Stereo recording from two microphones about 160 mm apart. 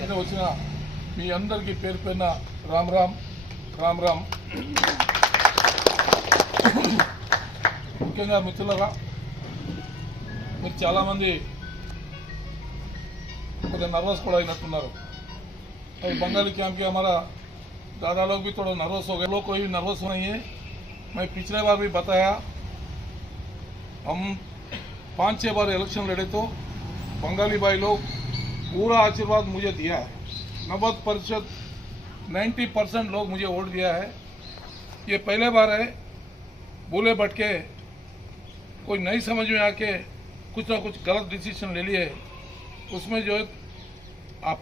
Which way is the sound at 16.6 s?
30° right (ahead or behind).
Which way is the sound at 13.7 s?
45° right (ahead or behind).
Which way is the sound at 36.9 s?
5° right (ahead or behind).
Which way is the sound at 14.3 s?
35° right (ahead or behind).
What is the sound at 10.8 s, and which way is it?
A man's voice, 40° right (ahead or behind).